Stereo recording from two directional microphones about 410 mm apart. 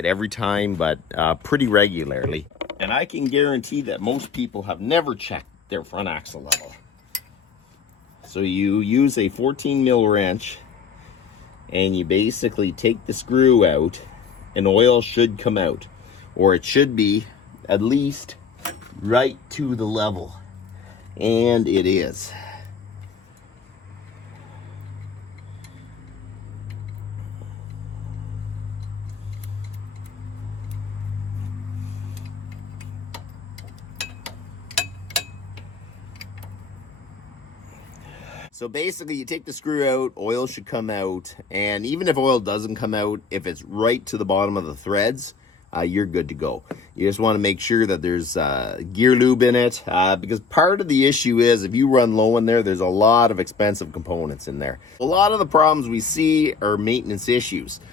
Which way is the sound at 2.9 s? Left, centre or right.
Centre.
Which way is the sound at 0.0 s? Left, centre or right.
Centre.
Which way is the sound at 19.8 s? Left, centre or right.
Centre.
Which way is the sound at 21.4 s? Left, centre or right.
Centre.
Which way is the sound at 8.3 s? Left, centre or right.
Centre.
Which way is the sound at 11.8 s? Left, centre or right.
Centre.